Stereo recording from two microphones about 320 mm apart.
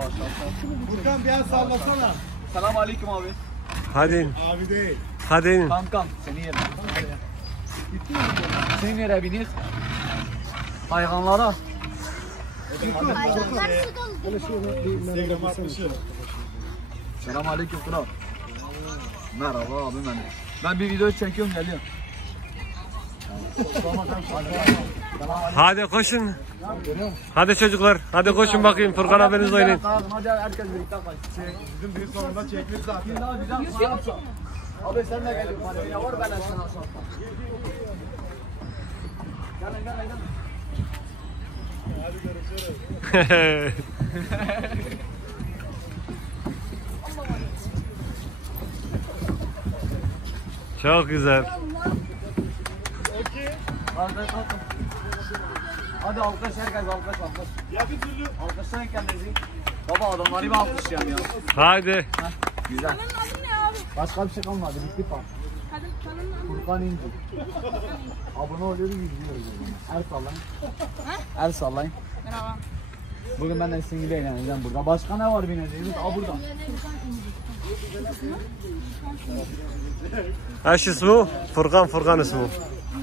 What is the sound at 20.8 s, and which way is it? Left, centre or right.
A man's voice, centre.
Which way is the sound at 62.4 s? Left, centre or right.
Centre.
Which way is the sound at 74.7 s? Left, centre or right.
Centre.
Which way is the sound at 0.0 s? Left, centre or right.
Centre.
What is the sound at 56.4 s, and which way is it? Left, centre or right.
Speech, centre.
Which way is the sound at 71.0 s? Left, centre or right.
Centre.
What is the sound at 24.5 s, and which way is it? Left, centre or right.
Speech, left.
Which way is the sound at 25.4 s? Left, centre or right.
Centre.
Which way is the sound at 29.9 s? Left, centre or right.
Centre.